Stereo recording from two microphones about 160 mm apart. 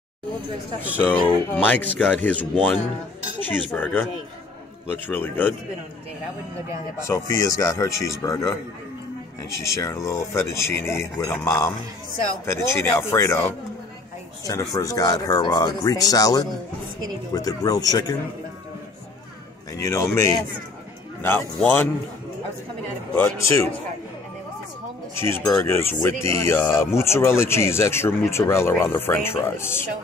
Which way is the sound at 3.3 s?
10° left (ahead or behind).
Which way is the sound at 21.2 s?
15° left (ahead or behind).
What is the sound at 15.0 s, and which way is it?
Speech, 20° left (ahead or behind).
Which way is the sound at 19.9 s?
20° left (ahead or behind).